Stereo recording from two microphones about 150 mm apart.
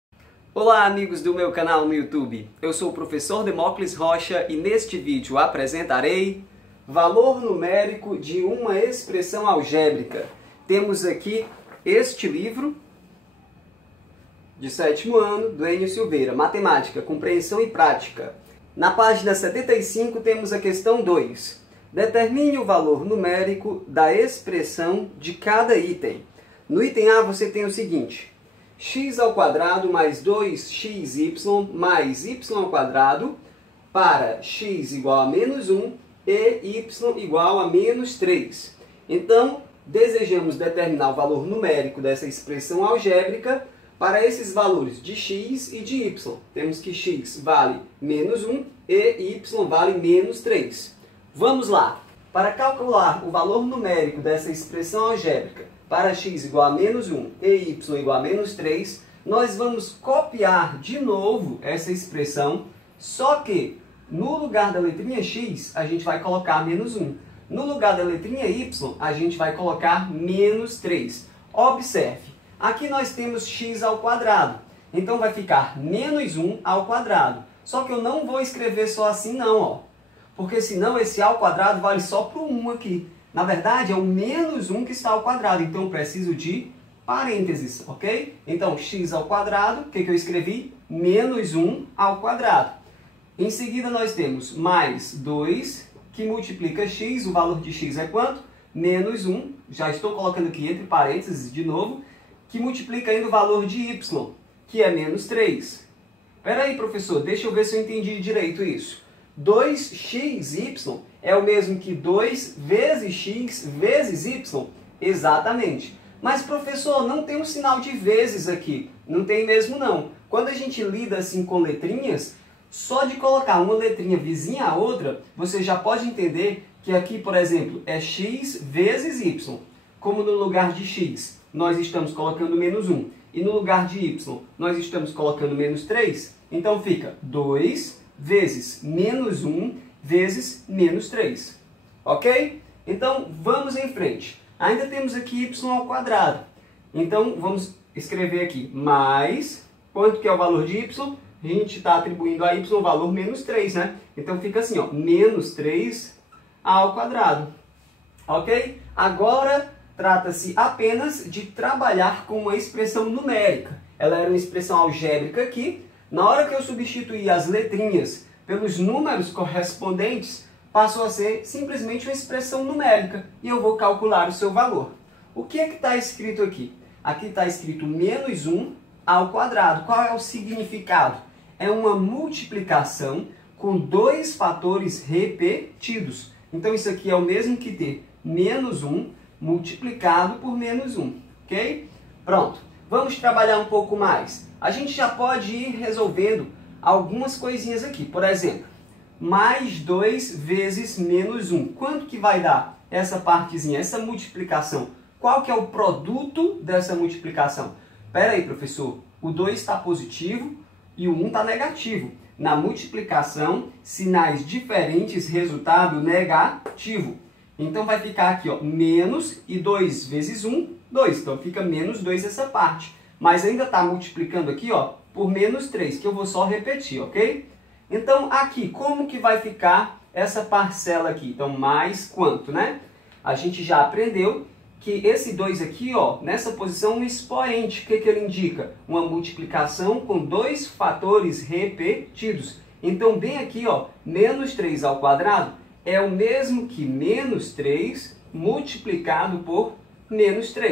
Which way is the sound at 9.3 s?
25° right (ahead or behind).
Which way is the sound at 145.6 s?
10° left (ahead or behind).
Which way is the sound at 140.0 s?
15° left (ahead or behind).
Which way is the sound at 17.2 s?
15° right (ahead or behind).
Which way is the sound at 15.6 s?
20° right (ahead or behind).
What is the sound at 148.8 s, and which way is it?
A man's voice, 10° left (ahead or behind).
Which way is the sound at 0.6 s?
Centre (ahead or behind).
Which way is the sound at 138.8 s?
15° left (ahead or behind).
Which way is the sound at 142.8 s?
15° left (ahead or behind).